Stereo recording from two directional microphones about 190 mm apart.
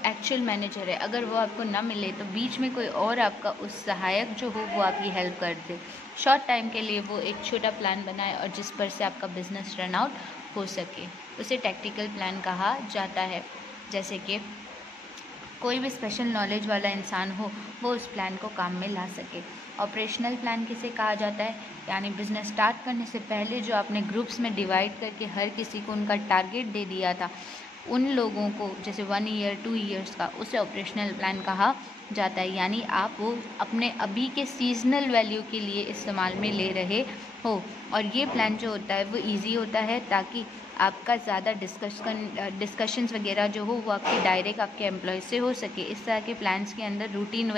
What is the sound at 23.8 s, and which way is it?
Speech, 10° right (ahead or behind).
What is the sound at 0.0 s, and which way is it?
A woman's voice, 15° left (ahead or behind).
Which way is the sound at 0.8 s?
Centre (ahead or behind).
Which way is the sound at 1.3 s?
10° left (ahead or behind).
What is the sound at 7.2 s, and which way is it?
A woman's voice, 30° left (ahead or behind).